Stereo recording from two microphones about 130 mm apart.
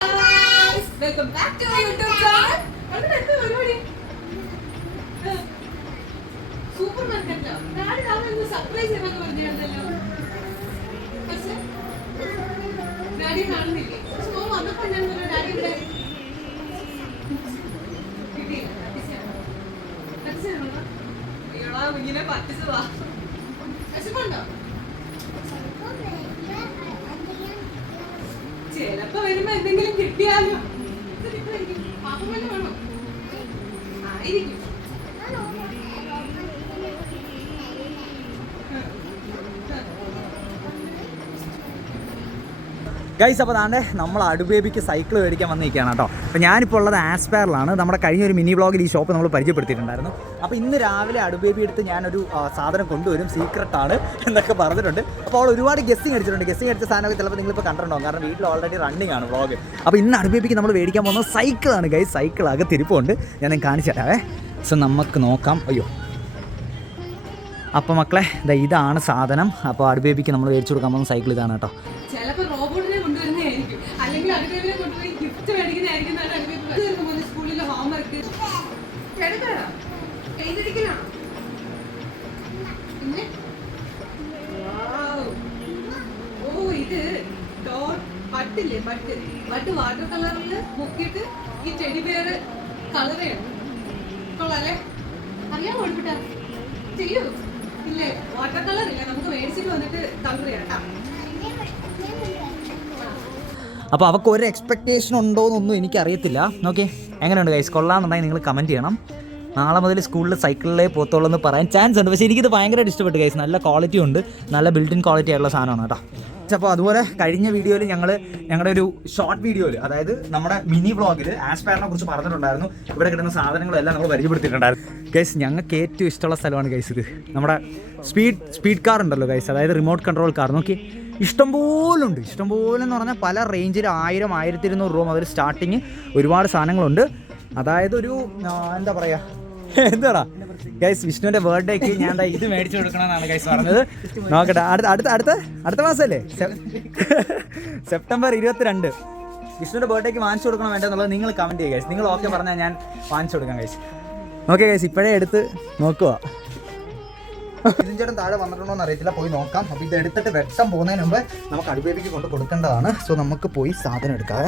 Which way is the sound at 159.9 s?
30° right (ahead or behind).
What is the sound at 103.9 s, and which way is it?
Speech, 45° right (ahead or behind).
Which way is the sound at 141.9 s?
25° left (ahead or behind).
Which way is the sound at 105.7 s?
40° right (ahead or behind).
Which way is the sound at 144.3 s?
Centre (ahead or behind).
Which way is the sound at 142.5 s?
55° left (ahead or behind).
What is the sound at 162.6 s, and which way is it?
Speech, 5° right (ahead or behind).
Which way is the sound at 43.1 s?
25° right (ahead or behind).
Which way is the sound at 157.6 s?
25° right (ahead or behind).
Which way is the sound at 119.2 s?
30° right (ahead or behind).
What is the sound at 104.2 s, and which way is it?
Speech, 30° right (ahead or behind).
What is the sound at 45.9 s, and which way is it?
Speech, 10° right (ahead or behind).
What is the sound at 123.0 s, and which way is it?
A man's voice, 25° right (ahead or behind).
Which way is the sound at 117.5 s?
25° right (ahead or behind).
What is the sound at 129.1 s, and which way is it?
A man's voice, 15° right (ahead or behind).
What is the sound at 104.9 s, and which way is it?
Speech, 50° right (ahead or behind).